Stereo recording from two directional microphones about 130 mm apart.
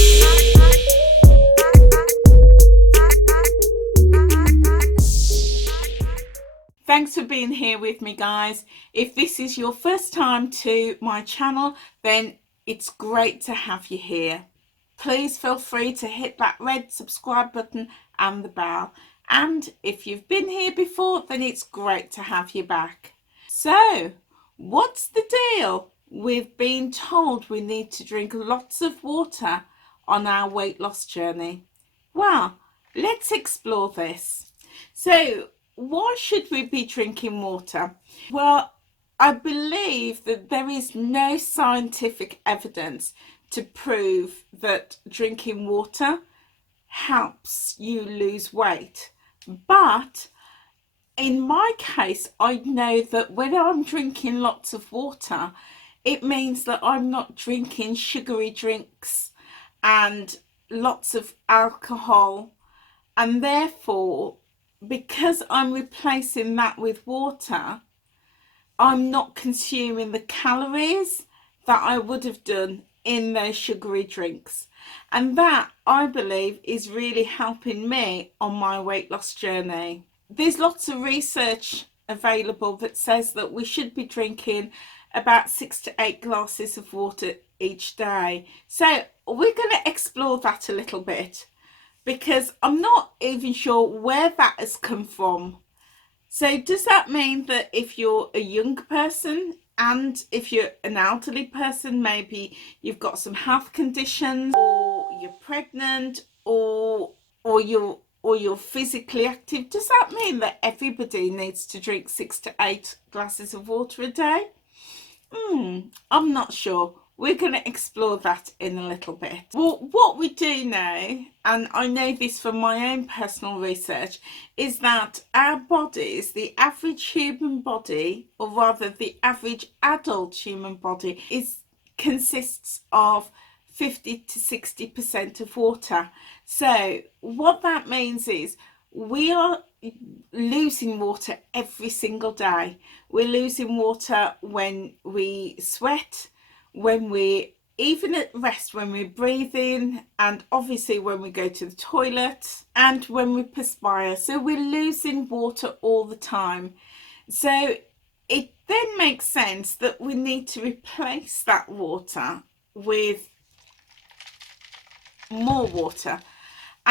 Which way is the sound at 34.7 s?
15° left (ahead or behind).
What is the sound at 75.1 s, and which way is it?
Speech, 15° left (ahead or behind).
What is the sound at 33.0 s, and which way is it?
A woman's voice, 15° left (ahead or behind).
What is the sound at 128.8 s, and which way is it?
Speech, 15° left (ahead or behind).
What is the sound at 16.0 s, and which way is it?
Speech, 20° left (ahead or behind).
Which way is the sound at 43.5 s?
15° left (ahead or behind).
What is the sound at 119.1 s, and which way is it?
Speech, 30° left (ahead or behind).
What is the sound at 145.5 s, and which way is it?
A woman's voice, 15° left (ahead or behind).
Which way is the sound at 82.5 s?
15° left (ahead or behind).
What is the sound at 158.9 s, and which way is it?
A woman's voice, 15° left (ahead or behind).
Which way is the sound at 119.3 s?
15° left (ahead or behind).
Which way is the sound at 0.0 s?
Centre (ahead or behind).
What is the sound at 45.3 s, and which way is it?
A woman's voice, 15° left (ahead or behind).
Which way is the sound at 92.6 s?
15° left (ahead or behind).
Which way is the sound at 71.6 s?
15° left (ahead or behind).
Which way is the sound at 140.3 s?
15° left (ahead or behind).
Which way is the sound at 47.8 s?
15° left (ahead or behind).